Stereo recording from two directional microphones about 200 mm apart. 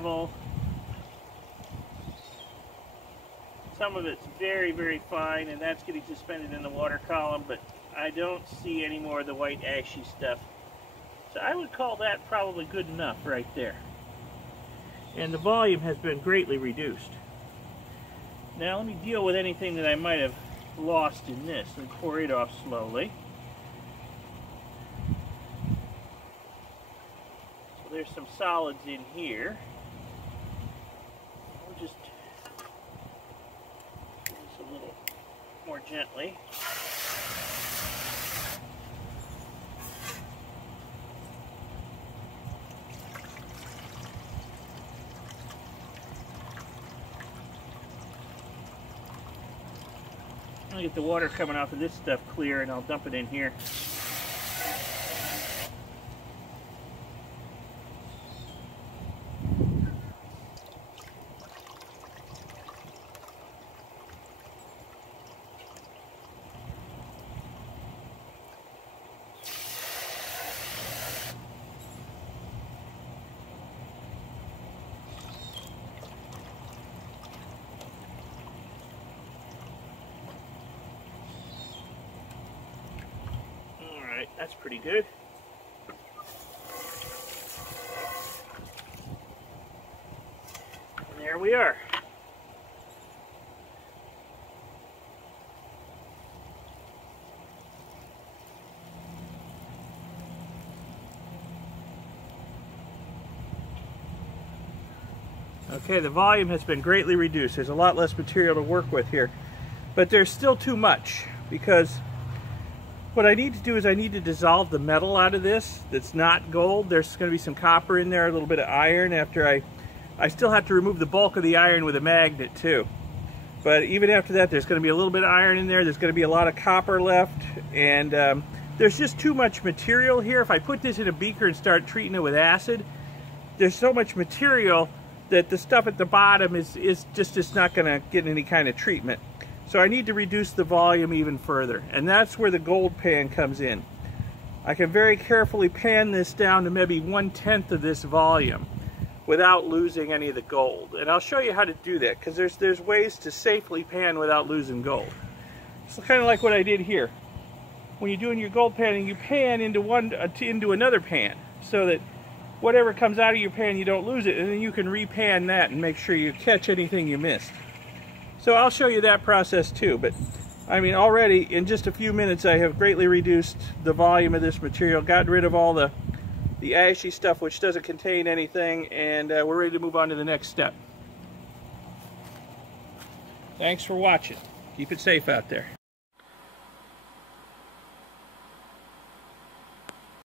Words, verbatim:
Some of it's very, very fine, and that's getting suspended in the water column, but I don't see any more of the white ashy stuff. So I would call that probably good enough right there. And the volume has been greatly reduced. Now let me deal with anything that I might have lost in this and pour it off slowly. So there's some solids in here. I'll just do this a little more gently. I'll get the water coming off of this stuff clear, and I'll dump it in here. That's pretty good. And there we are. Okay, the volume has been greatly reduced. There's a lot less material to work with here, but there's still too much, because what I need to do is I need to dissolve the metal out of this that's not gold. There's going to be some copper in there, a little bit of iron. After I, I still have to remove the bulk of the iron with a magnet too. But even after that, there's going to be a little bit of iron in there. There's going to be a lot of copper left, and um, there's just too much material here. If I put this in a beaker and start treating it with acid, there's so much material that the stuff at the bottom is, is just, just not going to get any kind of treatment. So I need to reduce the volume even further, and that's where the gold pan comes in. I can very carefully pan this down to maybe one-tenth of this volume without losing any of the gold. And I'll show you how to do that, because there's, there's ways to safely pan without losing gold. It's kind of like what I did here. When you're doing your gold panning, you pan into, one, uh, into another pan, so that whatever comes out of your pan, you don't lose it, and then you can repan that and make sure you catch anything you missed. So I'll show you that process too, but I mean already in just a few minutes I have greatly reduced the volume of this material, got rid of all the, the ashy stuff which doesn't contain anything, and uh, we're ready to move on to the next step. Thanks for watching. Keep it safe out there.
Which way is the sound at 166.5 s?
20° left (ahead or behind).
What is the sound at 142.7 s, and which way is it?
Speech, 15° left (ahead or behind).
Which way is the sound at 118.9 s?
15° left (ahead or behind).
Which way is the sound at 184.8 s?
55° right (ahead or behind).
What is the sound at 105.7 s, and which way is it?
Speech, 20° left (ahead or behind).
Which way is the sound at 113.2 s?
15° left (ahead or behind).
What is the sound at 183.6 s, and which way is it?
Speech, 35° right (ahead or behind).